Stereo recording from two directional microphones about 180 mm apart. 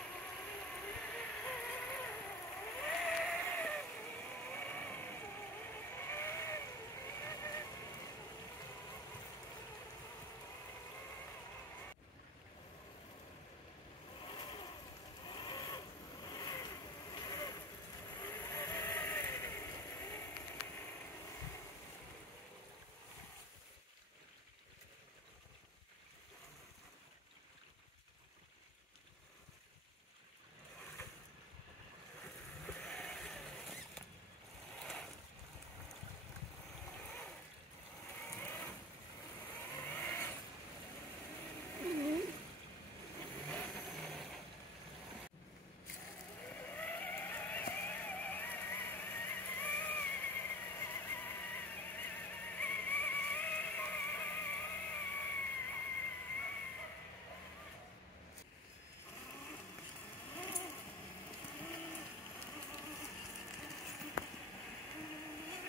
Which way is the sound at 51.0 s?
10° left (ahead or behind).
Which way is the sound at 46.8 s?
10° left (ahead or behind).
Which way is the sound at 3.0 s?
Centre (ahead or behind).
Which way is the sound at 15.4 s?
20° left (ahead or behind).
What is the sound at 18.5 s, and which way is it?
Vehicle, 15° left (ahead or behind).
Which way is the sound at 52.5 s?
10° left (ahead or behind).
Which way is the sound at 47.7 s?
10° left (ahead or behind).